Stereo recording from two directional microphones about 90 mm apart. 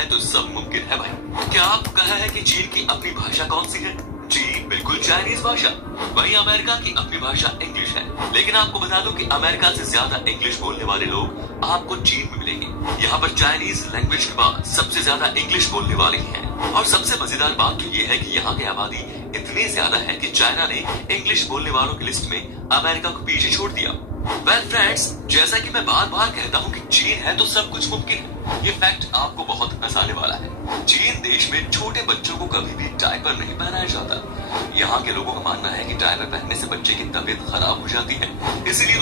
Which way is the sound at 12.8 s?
35° left (ahead or behind).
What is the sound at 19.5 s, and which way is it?
A man's voice, 35° left (ahead or behind).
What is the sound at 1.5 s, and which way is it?
Speech, 35° left (ahead or behind).